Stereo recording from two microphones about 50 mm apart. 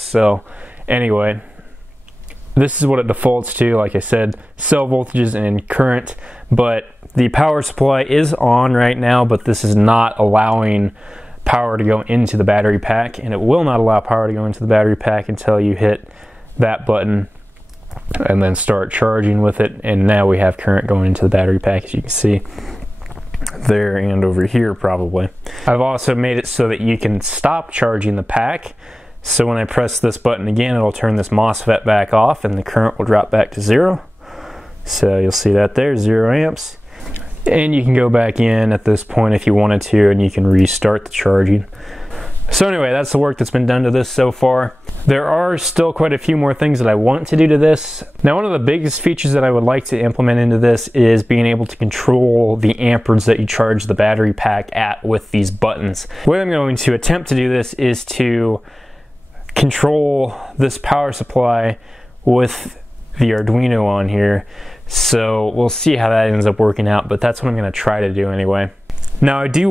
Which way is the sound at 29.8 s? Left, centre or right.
Centre.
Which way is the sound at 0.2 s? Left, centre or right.
Right.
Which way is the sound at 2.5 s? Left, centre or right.
Right.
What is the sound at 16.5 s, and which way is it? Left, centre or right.
Speech, right.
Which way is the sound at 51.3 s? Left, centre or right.
Centre.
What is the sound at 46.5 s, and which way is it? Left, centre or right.
Speech, centre.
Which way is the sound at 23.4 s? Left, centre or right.
Centre.